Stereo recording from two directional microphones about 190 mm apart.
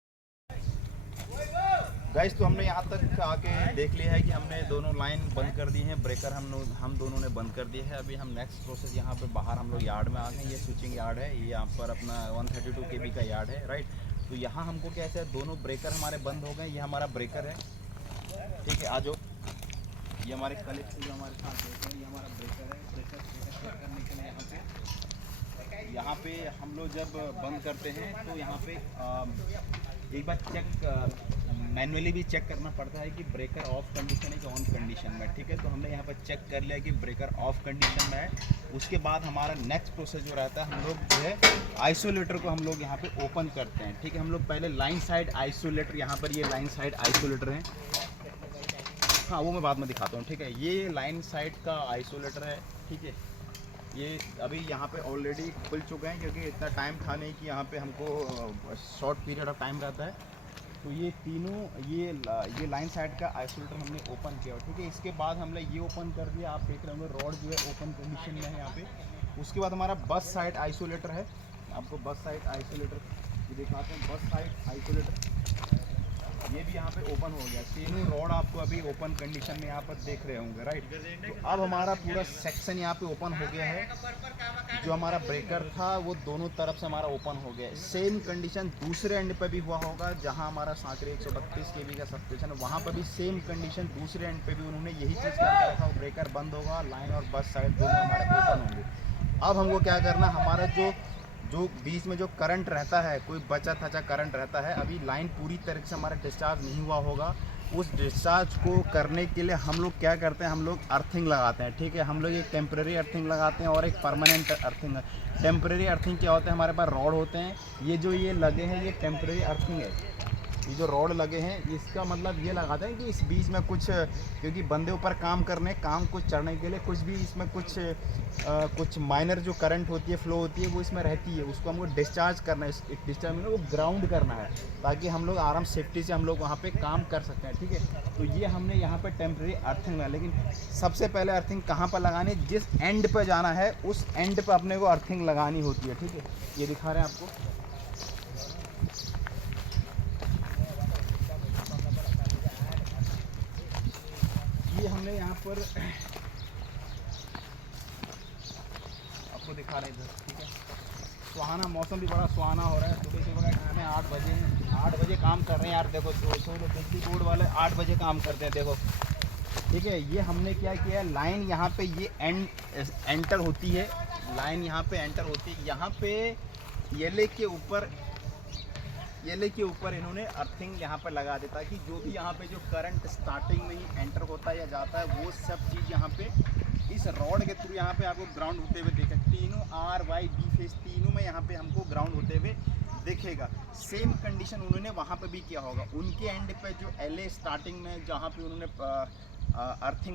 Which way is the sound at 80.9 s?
60° right (ahead or behind).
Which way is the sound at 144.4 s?
10° left (ahead or behind).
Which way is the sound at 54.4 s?
30° left (ahead or behind).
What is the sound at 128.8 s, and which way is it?
Speech, 20° right (ahead or behind).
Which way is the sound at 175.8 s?
20° right (ahead or behind).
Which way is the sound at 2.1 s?
5° left (ahead or behind).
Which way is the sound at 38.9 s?
40° right (ahead or behind).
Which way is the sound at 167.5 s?
35° right (ahead or behind).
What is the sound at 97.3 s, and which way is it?
Speech, 20° right (ahead or behind).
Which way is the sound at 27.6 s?
45° right (ahead or behind).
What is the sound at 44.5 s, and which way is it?
Speech, 20° left (ahead or behind).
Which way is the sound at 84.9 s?
20° right (ahead or behind).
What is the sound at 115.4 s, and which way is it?
Speech, 25° right (ahead or behind).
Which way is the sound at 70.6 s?
30° right (ahead or behind).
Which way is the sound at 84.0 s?
70° right (ahead or behind).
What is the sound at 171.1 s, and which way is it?
Speech, 10° right (ahead or behind).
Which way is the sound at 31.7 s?
35° right (ahead or behind).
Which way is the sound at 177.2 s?
Centre (ahead or behind).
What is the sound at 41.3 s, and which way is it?
Speech, centre (ahead or behind).